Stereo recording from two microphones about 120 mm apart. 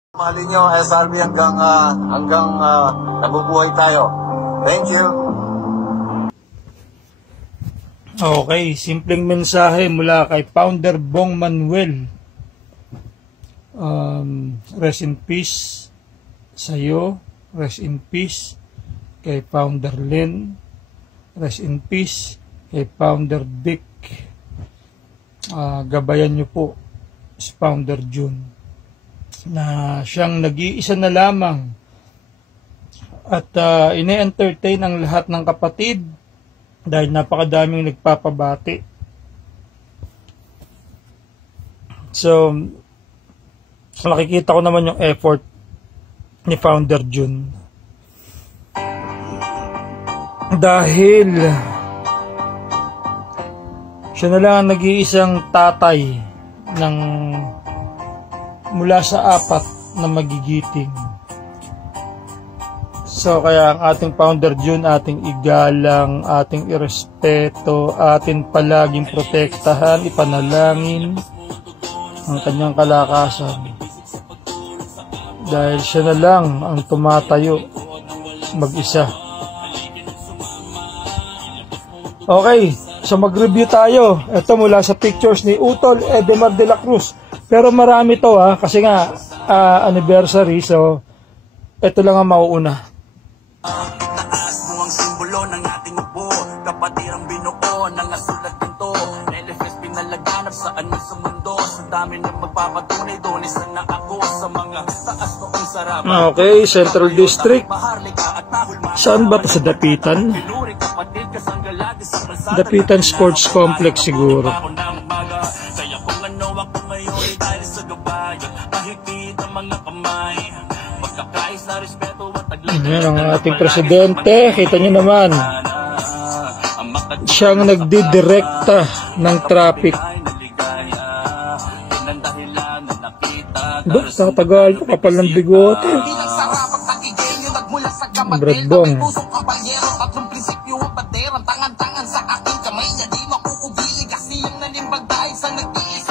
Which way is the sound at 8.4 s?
Centre (ahead or behind).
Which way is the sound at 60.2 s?
90° right.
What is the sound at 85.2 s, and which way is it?
Speech, 20° right (ahead or behind).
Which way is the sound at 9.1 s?
15° right (ahead or behind).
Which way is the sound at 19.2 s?
Centre (ahead or behind).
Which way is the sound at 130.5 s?
30° right (ahead or behind).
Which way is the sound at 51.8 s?
55° right (ahead or behind).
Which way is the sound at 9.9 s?
Centre (ahead or behind).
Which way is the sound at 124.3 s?
10° right (ahead or behind).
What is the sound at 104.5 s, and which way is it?
Music, 40° right (ahead or behind).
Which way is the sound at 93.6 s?
25° right (ahead or behind).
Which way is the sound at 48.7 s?
25° right (ahead or behind).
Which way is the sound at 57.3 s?
90° right.